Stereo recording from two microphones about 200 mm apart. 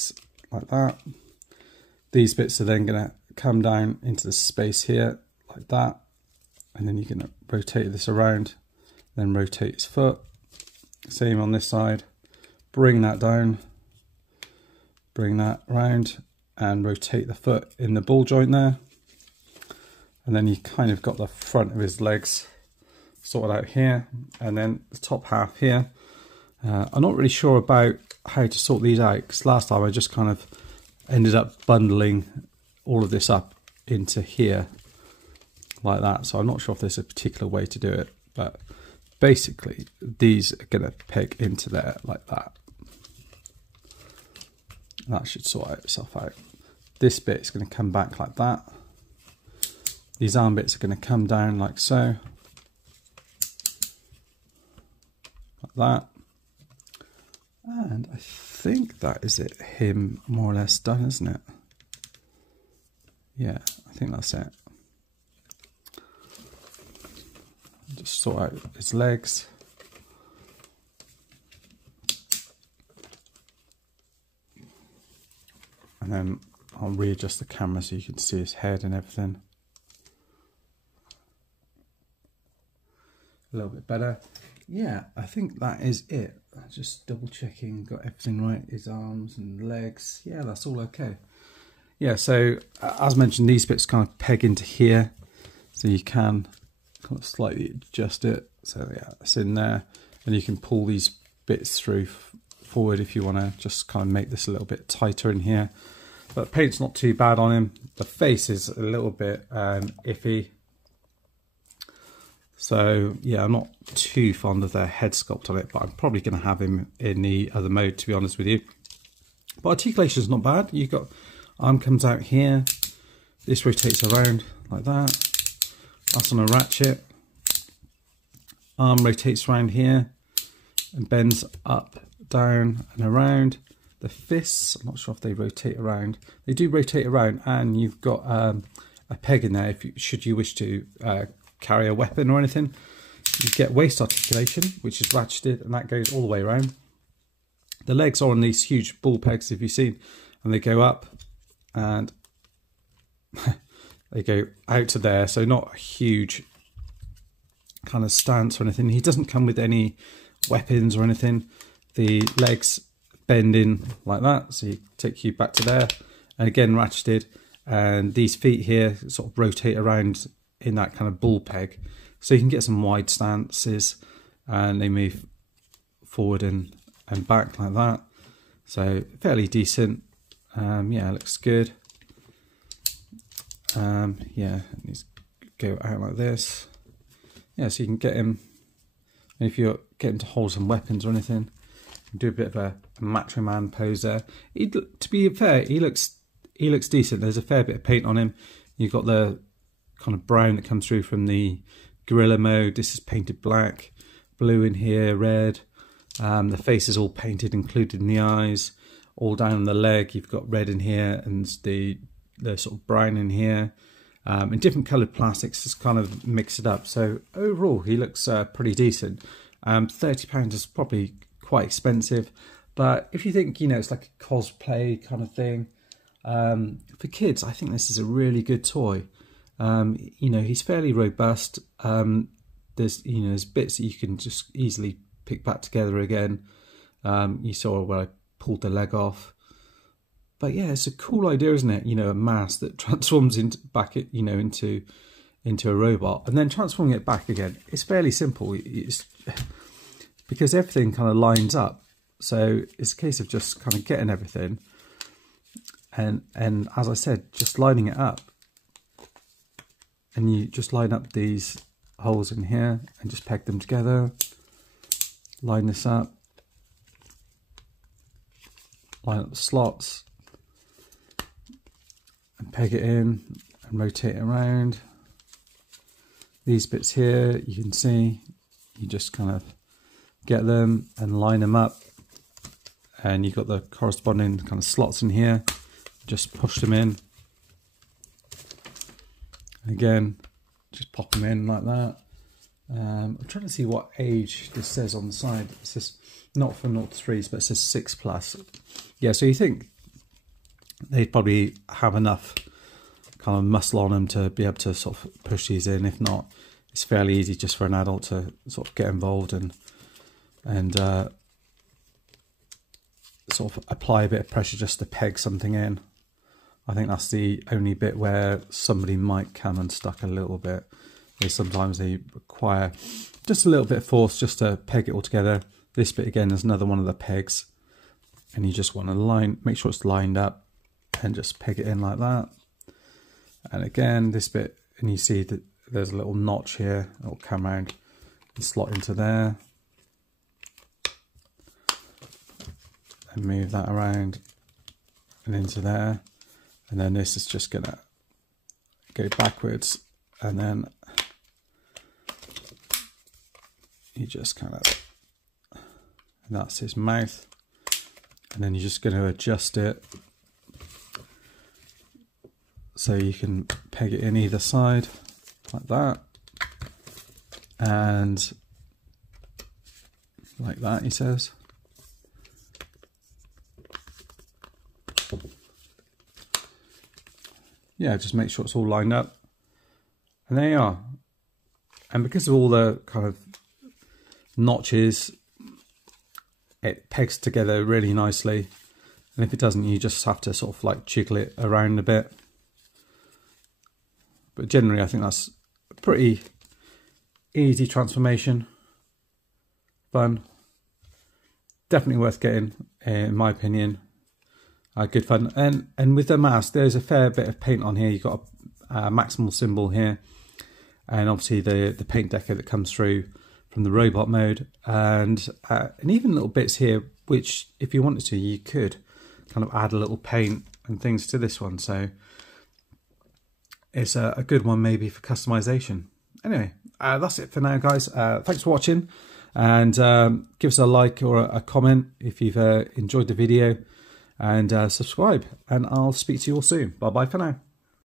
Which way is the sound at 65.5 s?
40° right (ahead or behind).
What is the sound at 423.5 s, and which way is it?
Speech, centre (ahead or behind).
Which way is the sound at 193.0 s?
10° right (ahead or behind).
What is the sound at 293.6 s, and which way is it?
Speech, 30° right (ahead or behind).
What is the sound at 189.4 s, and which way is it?
Speech, 30° right (ahead or behind).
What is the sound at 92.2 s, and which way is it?
Speech, 10° right (ahead or behind).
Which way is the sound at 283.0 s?
35° right (ahead or behind).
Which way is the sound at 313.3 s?
30° right (ahead or behind).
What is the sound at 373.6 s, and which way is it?
Crumpling, 20° right (ahead or behind).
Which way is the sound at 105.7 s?
15° right (ahead or behind).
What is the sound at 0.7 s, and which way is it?
Speech, 25° right (ahead or behind).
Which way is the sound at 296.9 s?
45° right (ahead or behind).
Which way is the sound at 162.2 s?
15° right (ahead or behind).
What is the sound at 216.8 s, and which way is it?
Speech, 15° right (ahead or behind).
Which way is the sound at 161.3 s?
35° right (ahead or behind).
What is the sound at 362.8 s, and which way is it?
Speech, 40° right (ahead or behind).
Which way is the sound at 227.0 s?
30° right (ahead or behind).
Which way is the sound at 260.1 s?
10° right (ahead or behind).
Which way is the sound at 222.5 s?
10° right (ahead or behind).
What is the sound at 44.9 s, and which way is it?
Speech, 40° right (ahead or behind).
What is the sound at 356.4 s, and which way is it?
Speech, 30° right (ahead or behind).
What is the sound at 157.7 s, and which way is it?
Speech, 30° right (ahead or behind).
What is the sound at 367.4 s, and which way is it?
Speech, 25° right (ahead or behind).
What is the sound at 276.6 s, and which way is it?
Speech, 15° right (ahead or behind).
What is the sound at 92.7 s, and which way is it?
Speech, 25° right (ahead or behind).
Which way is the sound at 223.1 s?
25° right (ahead or behind).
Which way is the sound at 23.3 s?
5° right (ahead or behind).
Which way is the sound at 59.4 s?
45° right (ahead or behind).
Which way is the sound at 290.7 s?
45° right (ahead or behind).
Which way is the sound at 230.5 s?
30° right (ahead or behind).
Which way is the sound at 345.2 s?
20° right (ahead or behind).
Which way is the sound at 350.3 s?
30° right (ahead or behind).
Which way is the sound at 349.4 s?
30° right (ahead or behind).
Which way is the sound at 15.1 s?
30° right (ahead or behind).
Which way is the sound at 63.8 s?
45° right (ahead or behind).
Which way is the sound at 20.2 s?
25° right (ahead or behind).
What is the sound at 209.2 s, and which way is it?
Speech, 20° right (ahead or behind).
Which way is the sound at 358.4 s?
30° right (ahead or behind).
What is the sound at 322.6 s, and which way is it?
Speech, 25° right (ahead or behind).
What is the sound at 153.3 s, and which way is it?
Speech, 30° right (ahead or behind).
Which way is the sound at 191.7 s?
10° right (ahead or behind).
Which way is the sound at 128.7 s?
35° right (ahead or behind).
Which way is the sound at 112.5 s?
30° right (ahead or behind).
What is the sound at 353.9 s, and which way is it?
Speech, 35° right (ahead or behind).